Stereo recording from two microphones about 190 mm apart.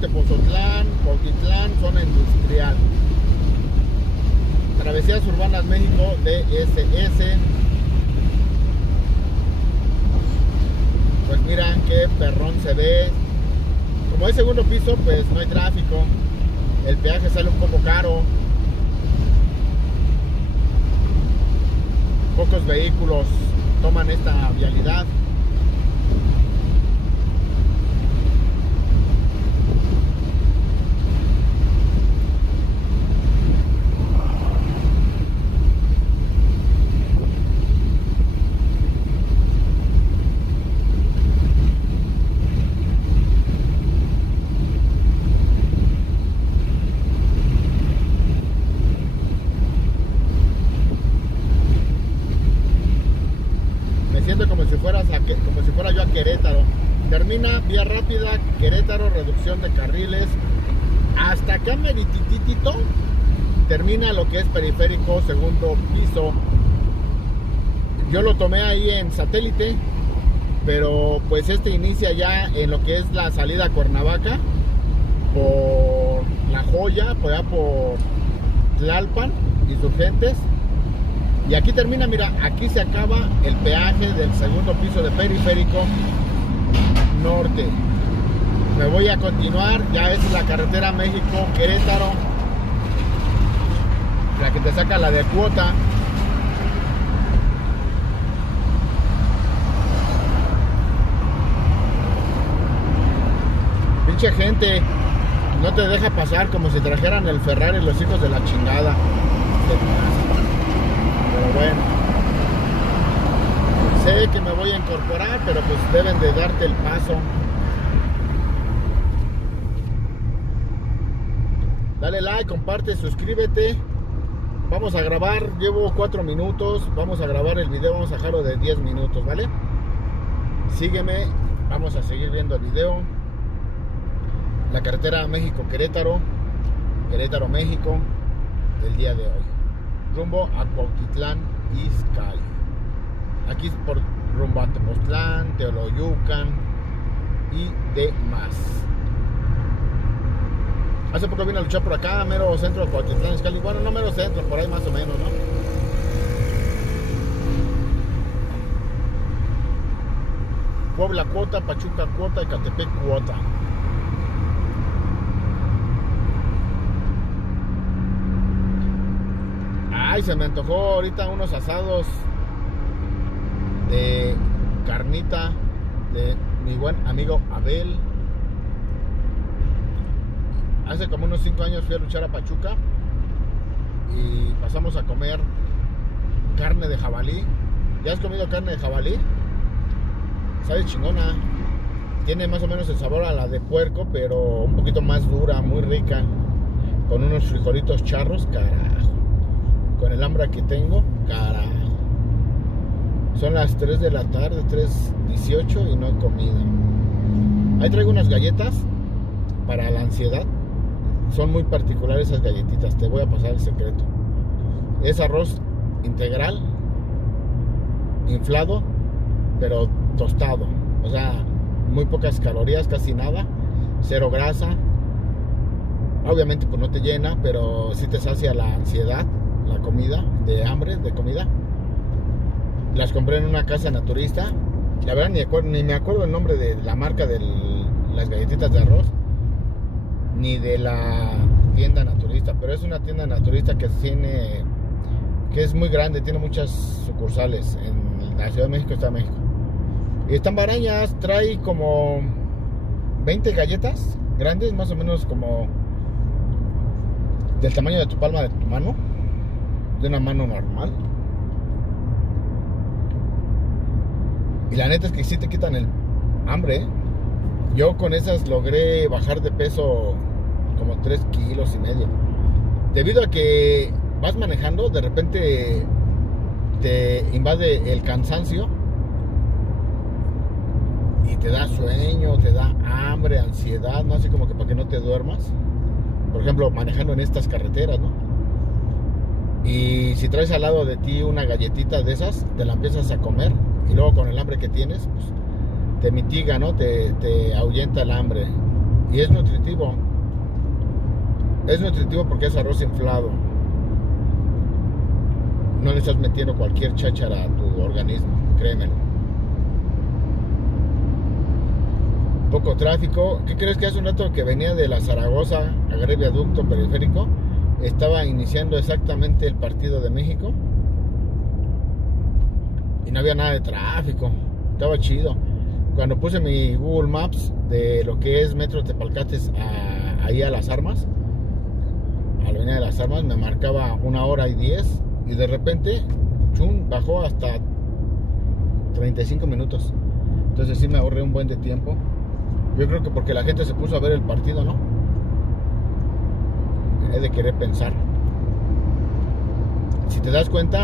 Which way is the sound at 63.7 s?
25° right (ahead or behind).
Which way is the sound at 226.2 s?
30° right (ahead or behind).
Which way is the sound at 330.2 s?
30° right (ahead or behind).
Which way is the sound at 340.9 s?
30° right (ahead or behind).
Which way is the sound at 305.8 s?
30° right (ahead or behind).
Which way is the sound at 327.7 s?
30° right (ahead or behind).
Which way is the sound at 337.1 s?
30° right (ahead or behind).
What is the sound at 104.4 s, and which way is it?
Speech, 25° right (ahead or behind).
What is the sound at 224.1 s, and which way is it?
Speech, 30° right (ahead or behind).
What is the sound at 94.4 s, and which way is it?
Speech, 25° right (ahead or behind).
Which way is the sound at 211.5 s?
30° right (ahead or behind).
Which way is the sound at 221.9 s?
30° right (ahead or behind).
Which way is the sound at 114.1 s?
25° right (ahead or behind).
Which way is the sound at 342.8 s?
30° right (ahead or behind).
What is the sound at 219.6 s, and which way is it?
Speech, 30° right (ahead or behind).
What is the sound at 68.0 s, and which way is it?
Speech, 25° right (ahead or behind).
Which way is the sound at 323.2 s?
30° right (ahead or behind).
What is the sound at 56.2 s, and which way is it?
Speech, 25° right (ahead or behind).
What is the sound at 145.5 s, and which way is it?
Speech, 25° right (ahead or behind).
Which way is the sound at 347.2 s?
30° right (ahead or behind).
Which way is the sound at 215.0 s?
30° right (ahead or behind).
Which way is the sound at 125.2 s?
20° right (ahead or behind).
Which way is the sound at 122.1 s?
25° right (ahead or behind).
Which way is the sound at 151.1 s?
25° right (ahead or behind).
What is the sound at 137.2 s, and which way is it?
Speech, 25° right (ahead or behind).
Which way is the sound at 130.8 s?
25° right (ahead or behind).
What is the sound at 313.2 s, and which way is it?
Speech, 30° right (ahead or behind).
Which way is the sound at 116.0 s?
20° right (ahead or behind).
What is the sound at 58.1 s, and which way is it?
Speech, 25° right (ahead or behind).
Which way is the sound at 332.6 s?
30° right (ahead or behind).